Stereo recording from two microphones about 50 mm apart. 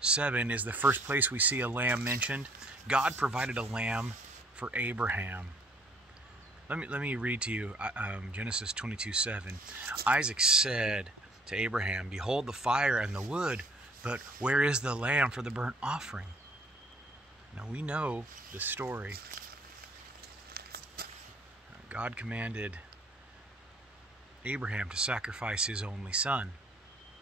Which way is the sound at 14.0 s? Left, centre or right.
Right.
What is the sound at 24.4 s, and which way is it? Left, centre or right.
Speech, right.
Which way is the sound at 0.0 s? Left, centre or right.
Right.